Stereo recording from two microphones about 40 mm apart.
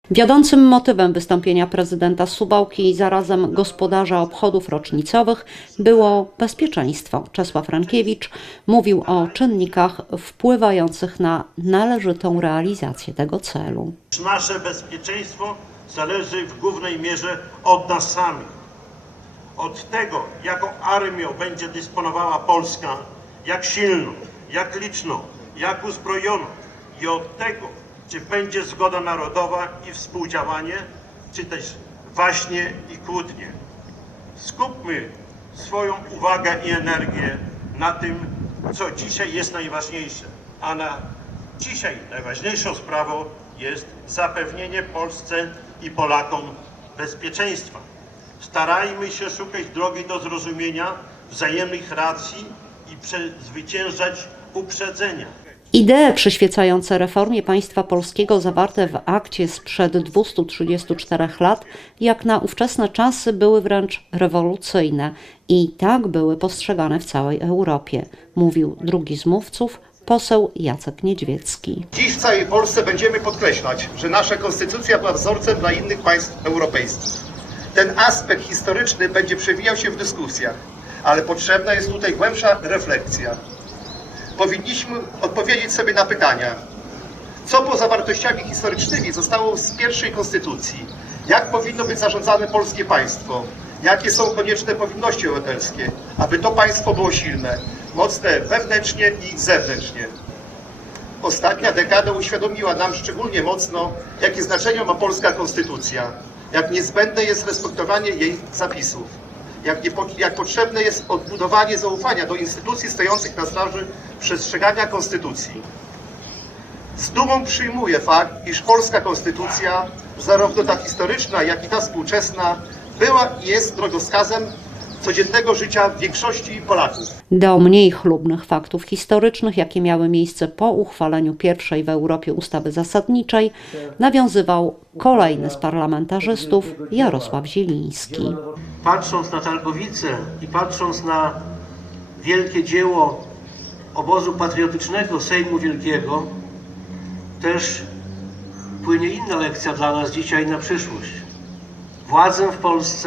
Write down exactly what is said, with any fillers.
Wiodącym motywem wystąpienia prezydenta Suwałki i zarazem gospodarza obchodów rocznicowych było bezpieczeństwo. Czesław Rankiewicz mówił o czynnikach wpływających na należytą realizację tego celu. Nasze bezpieczeństwo zależy w głównej mierze od nas samych. Od tego, jaką armią będzie dysponowała Polska, jak silną, jak liczną, jak uzbrojoną, i od tego, czy będzie zgoda narodowa i współdziałanie, czy też waśnie i kłótnie. Skupmy swoją uwagę i energię na tym, co dzisiaj jest najważniejsze, a na dzisiaj najważniejszą sprawą jest zapewnienie Polsce i Polakom bezpieczeństwa. Starajmy się szukać drogi do zrozumienia, wzajemnych racji i przezwyciężać uprzedzenia. Idee przyświecające reformie państwa polskiego zawarte w akcie sprzed dwustu trzydziestu czterech lat, jak na ówczesne czasy, były wręcz rewolucyjne i tak były postrzegane w całej Europie, mówił drugi z mówców, poseł Jacek Niedźwiecki. Dziś w całej Polsce będziemy podkreślać, że nasza konstytucja była wzorcem dla innych państw europejskich. Ten aspekt historyczny będzie przewijał się w dyskusjach, ale potrzebna jest tutaj głębsza refleksja. Powinniśmy odpowiedzieć sobie na pytania, co poza wartościami historycznymi zostało z pierwszej konstytucji, jak powinno być zarządzane polskie państwo, jakie są konieczne powinności obywatelskie, aby to państwo było silne, mocne wewnętrznie i zewnętrznie. Ostatnia dekada uświadomiła nam szczególnie mocno, jakie znaczenie ma polska konstytucja, jak niezbędne jest respektowanie jej zapisów, jak, nie, jak potrzebne jest odbudowanie zaufania do instytucji stojących na straży przestrzegania konstytucji. Z dumą przyjmuję fakt, iż polska konstytucja, zarówno ta historyczna, jak i ta współczesna, była i jest drogowskazem codziennego życia większości Polaków. Do mniej chlubnych faktów historycznych, jakie miały miejsce po uchwaleniu pierwszej w Europie ustawy zasadniczej, nawiązywał kolejny z parlamentarzystów, Jarosław Zieliński. Patrząc na Targowice i patrząc na wielkie dzieło obozu patriotycznego Sejmu Wielkiego, też płynie inna lekcja dla nas dzisiaj na przyszłość. Władzę w Polsce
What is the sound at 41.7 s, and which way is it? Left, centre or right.
A man's voice, left.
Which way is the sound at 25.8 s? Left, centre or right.
Left.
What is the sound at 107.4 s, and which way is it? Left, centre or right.
Speech, centre.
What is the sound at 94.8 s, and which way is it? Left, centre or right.
Speech, left.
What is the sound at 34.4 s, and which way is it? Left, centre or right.
A man's voice, centre.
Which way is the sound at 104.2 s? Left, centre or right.
Left.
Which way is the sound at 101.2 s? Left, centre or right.
Left.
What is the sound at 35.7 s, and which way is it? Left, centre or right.
A man's voice, left.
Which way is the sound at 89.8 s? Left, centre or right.
Centre.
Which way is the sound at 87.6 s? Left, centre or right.
Centre.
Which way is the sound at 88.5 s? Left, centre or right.
Left.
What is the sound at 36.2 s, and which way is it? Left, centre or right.
A man's voice, centre.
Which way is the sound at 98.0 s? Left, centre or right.
Left.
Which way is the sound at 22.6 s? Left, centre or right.
Left.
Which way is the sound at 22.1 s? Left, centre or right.
Centre.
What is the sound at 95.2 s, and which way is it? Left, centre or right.
Speech, centre.